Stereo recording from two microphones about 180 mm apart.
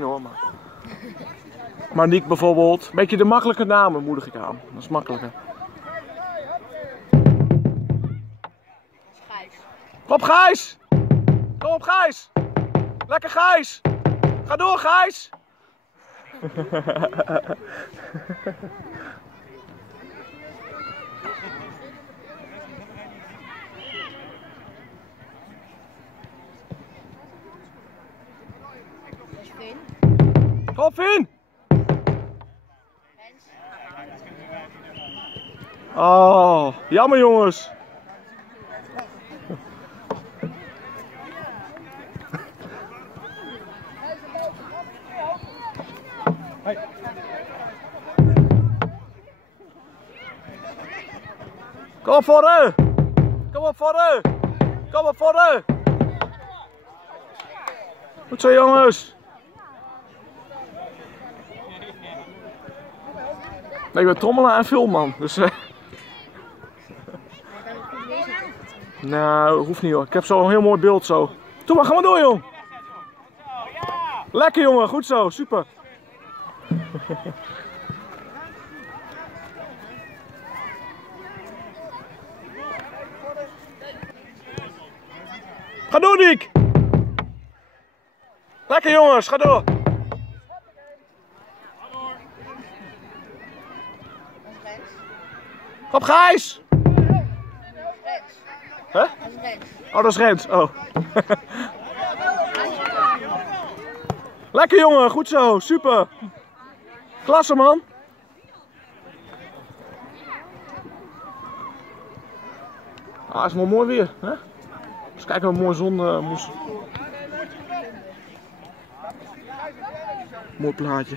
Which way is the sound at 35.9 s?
5° left (ahead or behind).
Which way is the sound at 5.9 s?
50° right (ahead or behind).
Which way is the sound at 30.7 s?
5° left (ahead or behind).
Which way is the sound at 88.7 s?
5° left (ahead or behind).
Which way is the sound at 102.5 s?
50° left (ahead or behind).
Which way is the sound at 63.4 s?
25° right (ahead or behind).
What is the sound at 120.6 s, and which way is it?
Speech, 15° left (ahead or behind).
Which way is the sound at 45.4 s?
20° right (ahead or behind).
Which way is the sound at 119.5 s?
25° right (ahead or behind).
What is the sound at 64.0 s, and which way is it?
Speech, 10° left (ahead or behind).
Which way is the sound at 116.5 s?
30° left (ahead or behind).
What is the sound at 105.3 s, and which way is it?
Speech, 25° left (ahead or behind).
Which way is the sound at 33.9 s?
55° left (ahead or behind).